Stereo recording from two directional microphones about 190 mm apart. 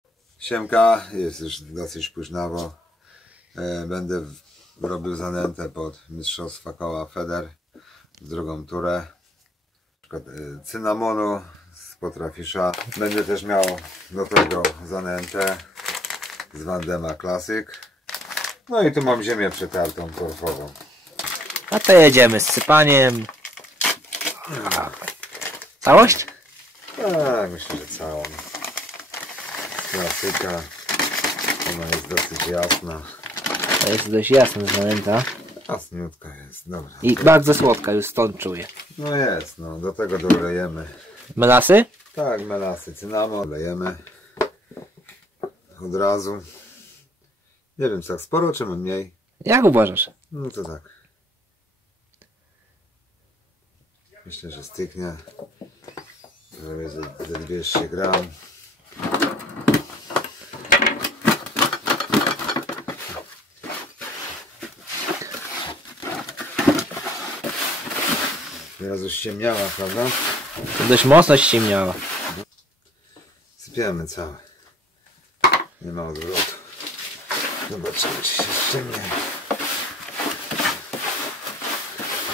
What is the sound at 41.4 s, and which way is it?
Speech, 10° right (ahead or behind).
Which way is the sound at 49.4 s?
15° right (ahead or behind).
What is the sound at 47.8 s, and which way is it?
Speech, 15° left (ahead or behind).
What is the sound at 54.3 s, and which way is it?
Speech, 10° left (ahead or behind).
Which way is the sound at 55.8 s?
15° left (ahead or behind).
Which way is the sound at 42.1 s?
5° left (ahead or behind).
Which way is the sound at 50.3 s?
10° left (ahead or behind).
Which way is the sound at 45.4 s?
15° left (ahead or behind).